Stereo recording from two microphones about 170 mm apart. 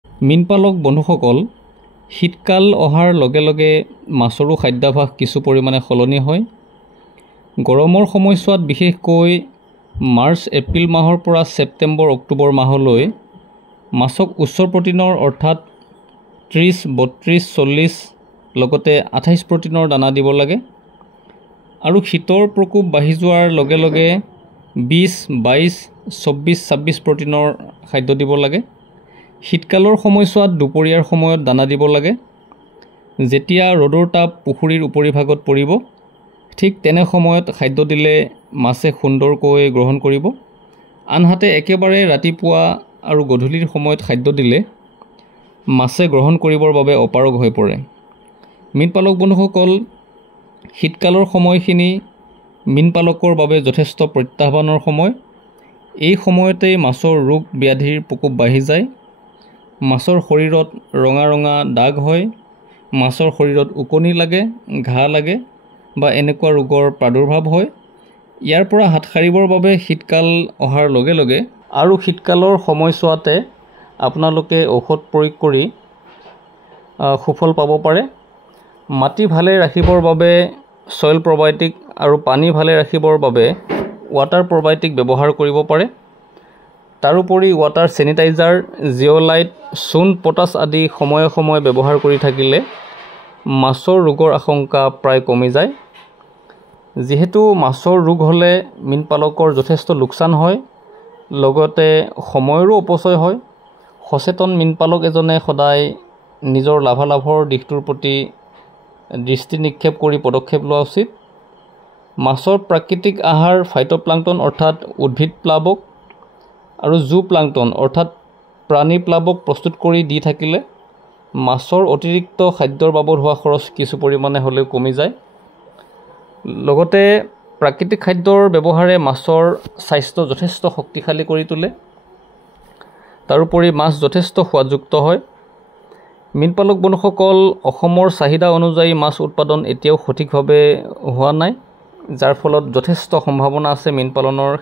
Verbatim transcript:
মীনপালক বন্ধুসকল, শীতকাল অহাৰ লগে লগে মাছৰো খাদ্যাভ্যাস কিছু পৰিমাণে সলনি হয়। গৰমৰ সময়ছোৱাত বিশেষকৈ মাৰ্চ এপ্ৰিল মাহৰ পৰা ছেপ্টেম্বৰ অক্টোবৰ মাহলৈ মাছক উচ্চ প্ৰটিনৰ অৰ্থাৎ ত্ৰিছ বত্ৰিছ চল্লিছ লগতে আঠাইছ প্ৰটিনৰ দানা দিব লাগে। আৰু শীতৰ প্ৰকোপ বাঢ়ি যোৱাৰ লগে লগে বিছ বাইছ চৌব্বিছ ছাব্বিছ প্ৰটিনৰ খাদ্য দিব লাগে। শীতকালৰ সময়ছোৱাত দুপৰীয়াৰ সময়ত দানা দিব লাগে। যেতিয়া ৰ'দৰ তাপ পুখুৰীৰ উপৰিভাগত পৰিব, ঠিক তেনে সময়ত খাদ্য দিলে মাছে সুন্দৰকৈ গ্ৰহণ কৰিব। আনহাতে একেবাৰে ৰাতিপুৱা আৰু গধূলিৰ সময়ত খাদ্য দিলে মাছে গ্ৰহণ কৰিবৰ বাবে অপাৰগ হৈ পৰে। মীনপালক বন্ধুসকল, শীতকালৰ সময়খিনি মীনপালকৰ বাবে যথেষ্ট প্ৰত্যাহ্বানৰ সময়। এই সময়তেই মাছৰ ৰোগ ব্যাধিৰ প্ৰকোপ বাঢ়ি যায়। মাছৰ শৰীৰত ৰঙা ৰঙা দাগ হয়, মাছৰ শৰীৰত ওকণি লাগে, ঘাঁ লাগে বা এনেকুৱা ৰোগৰ প্ৰাদুৰ্ভাৱ হয়। ইয়াৰ পৰা হাত সাৰিবৰ বাবে শীতকাল অহাৰ লগে লগে আৰু শীতকালৰ সময়ছোৱাতে আপোনালোকে ঔষধ প্ৰয়োগ কৰি সুফল পাব পাৰে। মাটি ভালে ৰাখিবৰ বাবে ছইল প্ৰবায়'টিক আৰু পানী ভালে ৰাখিবৰ বাবে ৱাটাৰ প্ৰবায়'টিক ব্যৱহাৰ কৰিব পাৰে। তাৰোপৰি ৱাটাৰ চেনিটাইজাৰ, জিঅ'লাইট, চূণ, পটাছ আদি সময়ে সময়ে ব্যৱহাৰ কৰি থাকিলে মাছৰ ৰোগৰ আশংকা প্ৰায় কমি যায়। যিহেতু মাছৰ ৰোগ হ'লে মীনপালকৰ যথেষ্ট লোকচান হয়, লগতে সময়ৰো অপচয় হয়। সচেতন মীনপালক এজনে সদায় নিজৰ লাভালাভৰ দিশটোৰ প্ৰতি দৃষ্টি নিক্ষেপ কৰি পদক্ষেপ লোৱা উচিত। মাছৰ প্ৰাকৃতিক আহাৰ ফাইটোপ্লাংকটন অৰ্থাৎ উদ্ভিদ প্লাৱক আৰু জু প্লাংকটন অৰ্থাৎ প্ৰাণী প্লাৱক প্ৰস্তুত কৰি দি থাকিলে মাছৰ অতিৰিক্ত খাদ্যৰ বাবদ হোৱা খৰচ কিছু পৰিমাণে হ'লেও কমি যায়। লগতে প্ৰাকৃতিক খাদ্যৰ ব্যৱহাৰে মাছৰ স্বাস্থ্য যথেষ্ট শক্তিশালী কৰি তোলে। তাৰোপৰি মাছ যথেষ্ট সোৱাদযুক্ত হয়। মীনপালক বন্ধুসকল, অসমৰ চাহিদা অনুযায়ী মাছ উৎপাদন এতিয়াও সঠিকভাৱে হোৱা নাই, যাৰ ফলত যথেষ্ট সম্ভাৱনা আছে মীন পালনৰ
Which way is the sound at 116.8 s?
25° right (ahead or behind).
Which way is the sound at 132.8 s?
10° right (ahead or behind).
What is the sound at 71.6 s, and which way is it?
Speech, 20° right (ahead or behind).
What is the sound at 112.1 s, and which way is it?
Speech, 30° right (ahead or behind).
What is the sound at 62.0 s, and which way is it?
Speech, 55° right (ahead or behind).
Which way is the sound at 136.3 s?
10° right (ahead or behind).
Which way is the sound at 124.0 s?
20° right (ahead or behind).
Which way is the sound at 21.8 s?
45° right (ahead or behind).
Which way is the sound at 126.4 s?
15° right (ahead or behind).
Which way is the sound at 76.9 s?
20° right (ahead or behind).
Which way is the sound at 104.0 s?
20° right (ahead or behind).